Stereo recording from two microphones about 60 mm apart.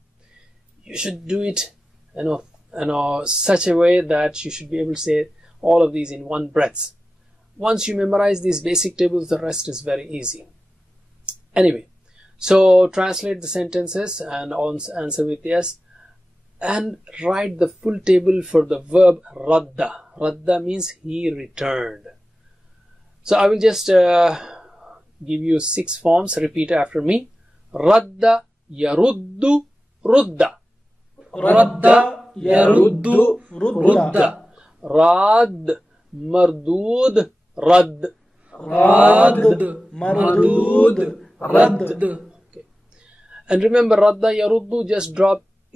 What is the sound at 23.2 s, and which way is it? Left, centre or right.
Speech, centre.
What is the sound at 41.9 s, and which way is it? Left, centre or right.
Speech, right.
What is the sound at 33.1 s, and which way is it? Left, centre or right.
Speech, left.